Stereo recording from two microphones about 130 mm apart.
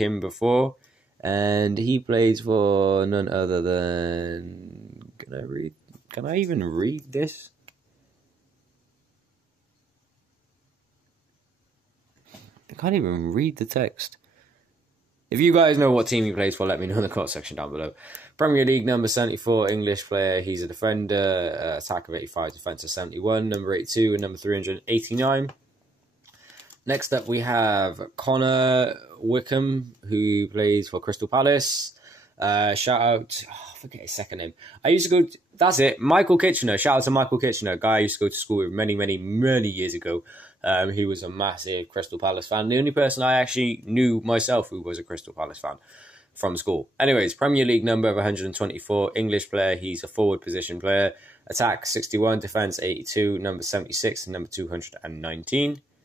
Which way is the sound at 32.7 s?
50° right (ahead or behind).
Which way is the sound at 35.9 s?
5° right (ahead or behind).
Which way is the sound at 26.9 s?
20° right (ahead or behind).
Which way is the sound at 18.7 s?
25° right (ahead or behind).